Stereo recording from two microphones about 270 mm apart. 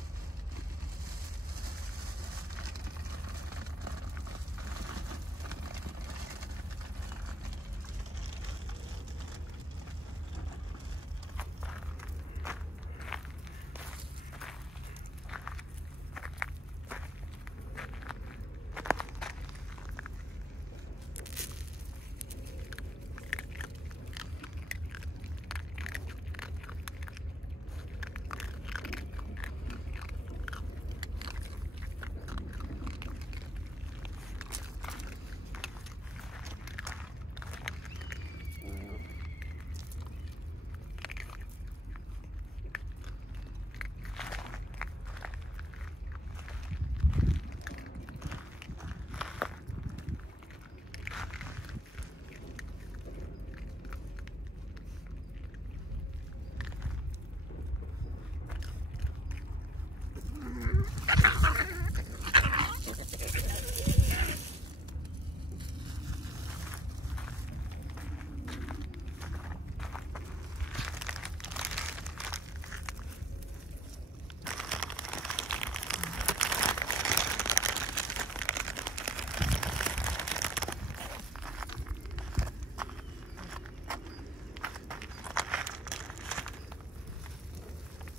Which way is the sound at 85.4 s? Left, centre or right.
Centre.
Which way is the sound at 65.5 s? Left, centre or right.
Centre.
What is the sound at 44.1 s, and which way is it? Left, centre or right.
Walk, centre.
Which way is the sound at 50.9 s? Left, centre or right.
Centre.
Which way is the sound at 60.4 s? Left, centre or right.
Centre.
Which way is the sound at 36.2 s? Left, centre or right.
Centre.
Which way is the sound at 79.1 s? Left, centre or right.
Centre.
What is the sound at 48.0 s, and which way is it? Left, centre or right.
Walk, centre.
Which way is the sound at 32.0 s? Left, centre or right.
Centre.